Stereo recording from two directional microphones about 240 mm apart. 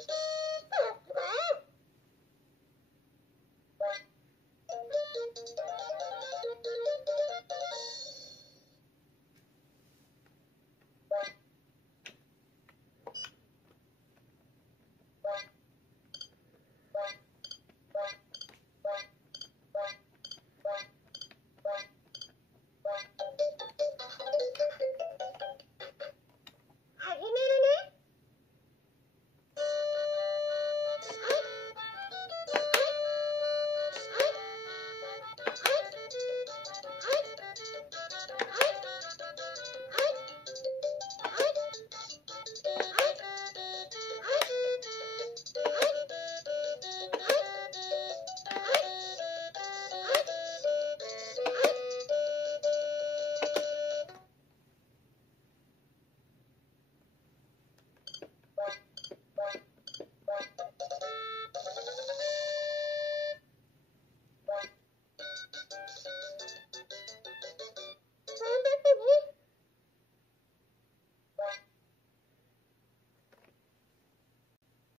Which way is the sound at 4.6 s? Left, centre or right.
Centre.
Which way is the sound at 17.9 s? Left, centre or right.
Centre.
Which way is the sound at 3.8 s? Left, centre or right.
Centre.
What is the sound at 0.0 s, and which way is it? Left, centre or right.
Alarm clock, centre.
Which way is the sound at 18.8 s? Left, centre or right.
Centre.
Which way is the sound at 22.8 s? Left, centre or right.
Centre.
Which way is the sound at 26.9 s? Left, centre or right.
Centre.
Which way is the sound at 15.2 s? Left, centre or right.
Centre.